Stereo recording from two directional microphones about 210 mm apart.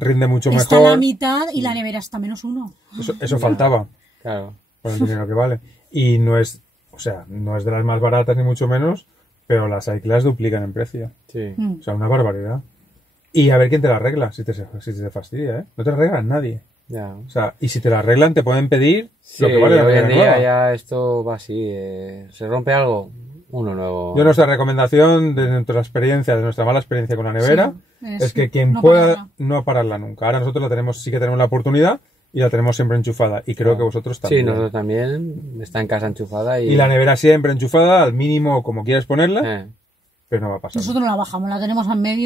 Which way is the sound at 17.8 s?
20° left (ahead or behind).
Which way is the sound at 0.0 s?
20° left (ahead or behind).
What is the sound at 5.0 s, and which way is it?
Speech, 15° left (ahead or behind).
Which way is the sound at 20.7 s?
20° right (ahead or behind).